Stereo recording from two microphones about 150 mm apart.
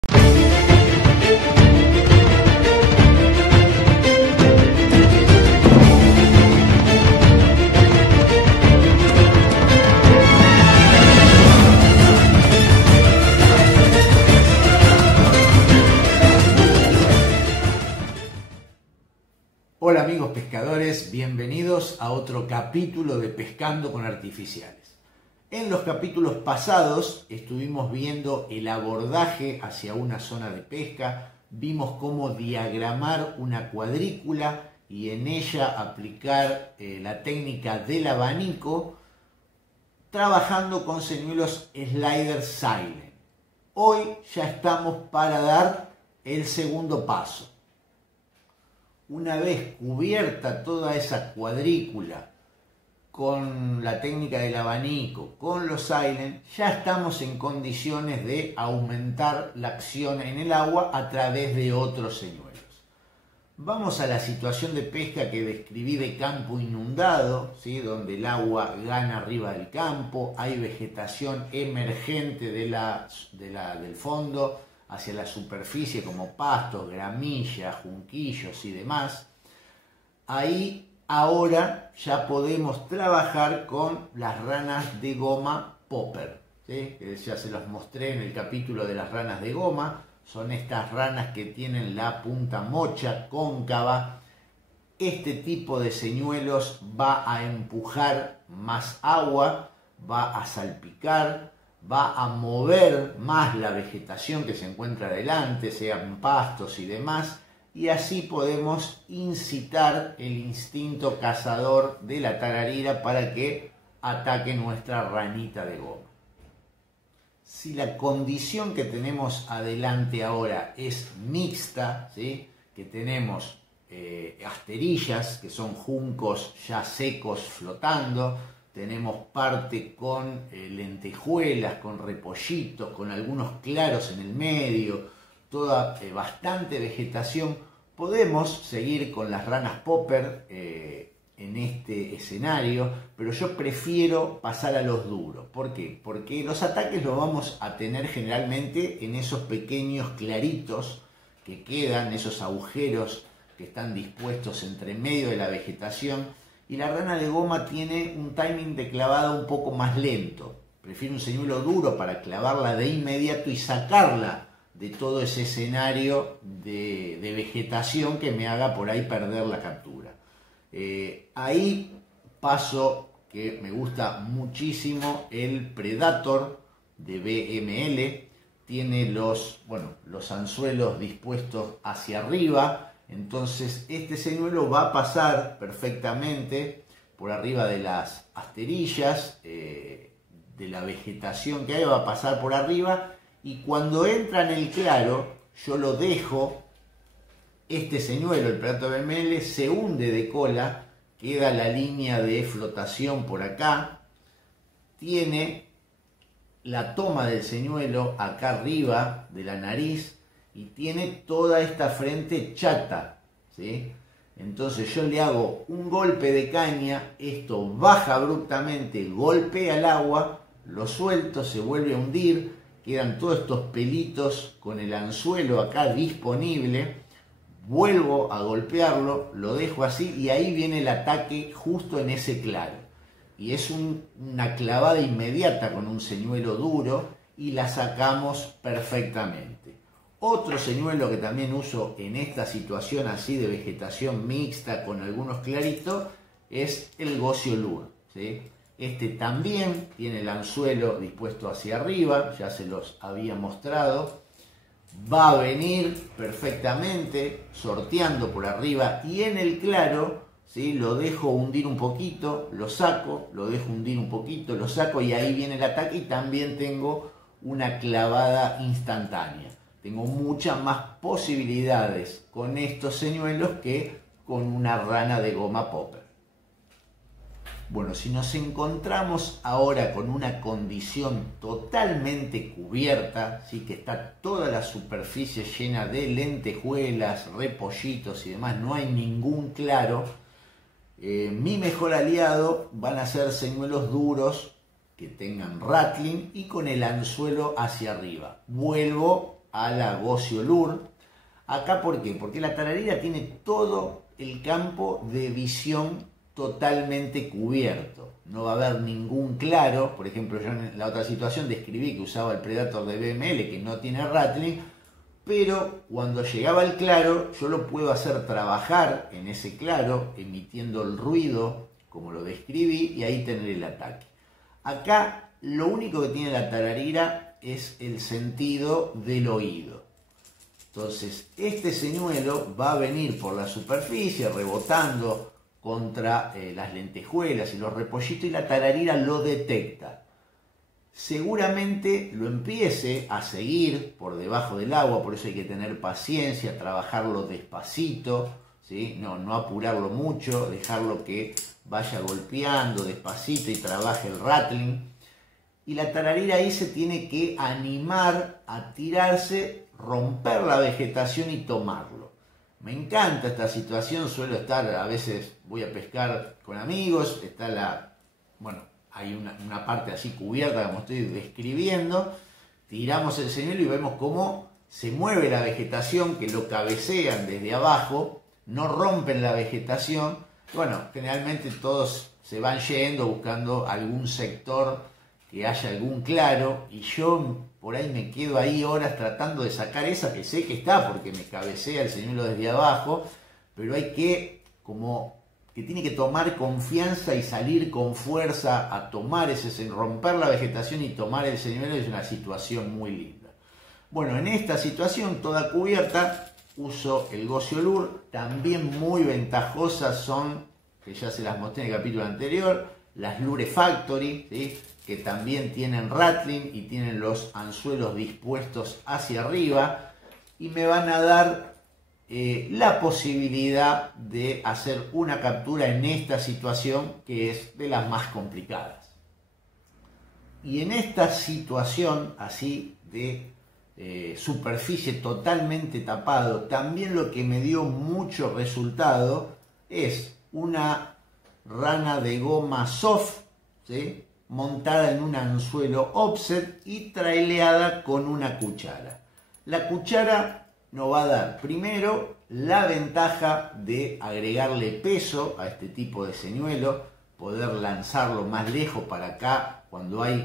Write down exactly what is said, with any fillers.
Hola amigos pescadores, bienvenidos a otro capítulo de Pescando con Artificiales. En los capítulos pasados estuvimos viendo el abordaje hacia una zona de pesca, vimos cómo diagramar una cuadrícula y en ella aplicar eh, la técnica del abanico trabajando con señuelos slider silent. Hoy ya estamos para dar el segundo paso. Una vez cubierta toda esa cuadrícula con la técnica del abanico, con los silent, ya estamos en condiciones de aumentar la acción en el agua a través de otros señuelos. Vamos a la situación de pesca que describí de campo inundado, ¿sí? Donde el agua gana arriba del campo, hay vegetación emergente de la, de la, del fondo hacia la superficie como pastos, gramillas, junquillos y demás. Ahí ahora ya podemos trabajar con las ranas de goma popper, ¿sí? Ya se los mostré en el capítulo de las ranas de goma. Son estas ranas que tienen la punta mocha, cóncava. Este tipo de señuelos va a empujar más agua, va a salpicar, va a mover más la vegetación que se encuentra adelante, sean pastos y demás, y así podemos incitar el instinto cazador de la tararira para que ataque nuestra ranita de goma. Si la condición que tenemos adelante ahora es mixta, ¿sí? Que tenemos eh, asterillas, que son juncos ya secos flotando, tenemos parte con eh, lentejuelas, con repollitos, con algunos claros en el medio, toda eh, bastante vegetación. Podemos seguir con las ranas popper eh, en este escenario, pero yo prefiero pasar a los duros. ¿Por qué? Porque los ataques los vamos a tener generalmente en esos pequeños claritos que quedan, esos agujeros que están dispuestos entre medio de la vegetación. Y la rana de goma tiene un timing de clavada un poco más lento. Prefiero un señuelo duro para clavarla de inmediato y sacarla de todo ese escenario de, de vegetación que me haga por ahí perder la captura. Eh, ahí paso que me gusta muchísimo el Predator de B M L. Tiene los, bueno, los anzuelos dispuestos hacia arriba. Entonces este señuelo va a pasar perfectamente por arriba de las asterillas, eh, de la vegetación que hay, va a pasar por arriba, y cuando entra en el claro yo lo dejo, este señuelo, el Predator B M L, se hunde de cola, queda la línea de flotación por acá, tiene la toma del señuelo acá arriba de la nariz, y tiene toda esta frente chata, ¿sí? Entonces yo le hago un golpe de caña, esto baja abruptamente, golpea el agua, lo suelto, se vuelve a hundir, quedan todos estos pelitos con el anzuelo acá disponible, vuelvo a golpearlo, lo dejo así y ahí viene el ataque justo en ese claro. Y es un, una clavada inmediata con un señuelo duro y la sacamos perfectamente. Otro señuelo que también uso en esta situación así de vegetación mixta con algunos claritos es el Gocio Lure, ¿sí? Este también tiene el anzuelo dispuesto hacia arriba, ya se los había mostrado. Va a venir perfectamente sorteando por arriba y en el claro, ¿sí? Lo dejo hundir un poquito, lo saco, lo dejo hundir un poquito, lo saco y ahí viene el ataque y también tengo una clavada instantánea. Tengo muchas más posibilidades con estos señuelos que con una rana de goma popper. Bueno, si nos encontramos ahora con una condición totalmente cubierta, ¿sí? Que está toda la superficie llena de lentejuelas, repollitos y demás, no hay ningún claro, eh, mi mejor aliado van a ser señuelos duros que tengan rattling y con el anzuelo hacia arriba. Vuelvo a la Gocio Lure. Acá, ¿por qué? Porque la tararira tiene todo el campo de visión totalmente cubierto, no va a haber ningún claro. Por ejemplo, yo en la otra situación describí que usaba el Predator de B M L que no tiene rattling, pero cuando llegaba el claro yo lo puedo hacer trabajar en ese claro emitiendo el ruido como lo describí y ahí tener el ataque. Acá lo único que tiene la tararira es el sentido del oído. Entonces este señuelo va a venir por la superficie rebotando contra eh, las lentejuelas y los repollitos y la tararira lo detecta. Seguramente lo empiece a seguir por debajo del agua, por eso hay que tener paciencia, trabajarlo despacito, ¿sí? No, no apurarlo mucho, dejarlo que vaya golpeando despacito y trabaje el rattling. Y la tararira ahí se tiene que animar a tirarse, romper la vegetación y tomarlo. Me encanta esta situación, suelo estar, a veces voy a pescar con amigos, está la, bueno, hay una, una parte así cubierta como estoy describiendo, tiramos el señuelo y vemos cómo se mueve la vegetación, que lo cabecean desde abajo, no rompen la vegetación, bueno, generalmente todos se van yendo buscando algún sector que haya algún claro y yo por ahí me quedo ahí horas tratando de sacar esa que sé que está porque me cabecea el señuelo desde abajo, pero hay que como que tiene que tomar confianza y salir con fuerza a tomar ese, romper la vegetación y tomar el señuelo. Es una situación muy linda. Bueno, en esta situación toda cubierta uso el Gocio Lure, también muy ventajosas son, que ya se las mostré en el capítulo anterior, las Lure Factory, ¿sí? Que también tienen rattling y tienen los anzuelos dispuestos hacia arriba y me van a dar eh, la posibilidad de hacer una captura en esta situación que es de las más complicadas. Y en esta situación así de eh, superficie totalmente tapado, también lo que me dio mucho resultado es una rana de goma soft, ¿sí? Montada en un anzuelo offset y traileada con una cuchara. La cuchara nos va a dar primero la ventaja de agregarle peso a este tipo de señuelo, poder lanzarlo más lejos para acá cuando hay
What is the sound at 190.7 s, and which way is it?
Speech, 15° left (ahead or behind).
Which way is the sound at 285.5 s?
10° left (ahead or behind).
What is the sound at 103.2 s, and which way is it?
Speech, 15° left (ahead or behind).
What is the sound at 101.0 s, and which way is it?
Speech, 10° left (ahead or behind).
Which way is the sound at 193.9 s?
15° left (ahead or behind).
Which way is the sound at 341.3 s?
15° left (ahead or behind).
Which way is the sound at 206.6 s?
10° left (ahead or behind).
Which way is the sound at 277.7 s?
15° left (ahead or behind).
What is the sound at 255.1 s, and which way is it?
Speech, 10° left (ahead or behind).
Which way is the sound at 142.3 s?
15° left (ahead or behind).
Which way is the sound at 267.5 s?
15° left (ahead or behind).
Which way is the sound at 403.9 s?
15° left (ahead or behind).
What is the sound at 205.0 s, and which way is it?
Speech, 10° left (ahead or behind).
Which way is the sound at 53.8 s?
15° left (ahead or behind).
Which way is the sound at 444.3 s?
10° left (ahead or behind).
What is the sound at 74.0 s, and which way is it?
Speech, 15° left (ahead or behind).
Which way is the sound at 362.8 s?
15° left (ahead or behind).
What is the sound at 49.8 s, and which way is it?
Speech, 15° left (ahead or behind).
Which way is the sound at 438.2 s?
10° left (ahead or behind).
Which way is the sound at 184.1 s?
10° left (ahead or behind).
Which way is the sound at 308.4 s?
15° left (ahead or behind).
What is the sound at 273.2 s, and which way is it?
Speech, 15° left (ahead or behind).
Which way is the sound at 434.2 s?
15° left (ahead or behind).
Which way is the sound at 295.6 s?
15° left (ahead or behind).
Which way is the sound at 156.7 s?
15° left (ahead or behind).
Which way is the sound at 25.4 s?
10° left (ahead or behind).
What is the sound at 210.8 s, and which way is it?
Speech, 15° left (ahead or behind).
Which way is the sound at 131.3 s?
15° left (ahead or behind).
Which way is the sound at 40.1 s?
10° left (ahead or behind).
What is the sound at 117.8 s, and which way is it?
Speech, 15° left (ahead or behind).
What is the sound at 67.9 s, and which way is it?
Speech, 10° left (ahead or behind).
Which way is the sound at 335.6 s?
10° left (ahead or behind).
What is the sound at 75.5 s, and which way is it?
Speech, 10° left (ahead or behind).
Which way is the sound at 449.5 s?
10° left (ahead or behind).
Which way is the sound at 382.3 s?
15° left (ahead or behind).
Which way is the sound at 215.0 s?
20° left (ahead or behind).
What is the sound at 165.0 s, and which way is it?
Speech, 10° left (ahead or behind).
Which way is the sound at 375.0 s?
15° left (ahead or behind).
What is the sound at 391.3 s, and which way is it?
Speech, 15° left (ahead or behind).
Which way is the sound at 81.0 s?
15° left (ahead or behind).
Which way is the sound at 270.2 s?
15° left (ahead or behind).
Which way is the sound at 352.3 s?
15° left (ahead or behind).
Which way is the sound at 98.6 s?
15° left (ahead or behind).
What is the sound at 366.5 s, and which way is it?
Speech, 15° left (ahead or behind).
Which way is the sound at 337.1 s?
10° left (ahead or behind).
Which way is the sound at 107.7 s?
10° left (ahead or behind).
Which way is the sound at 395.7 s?
15° left (ahead or behind).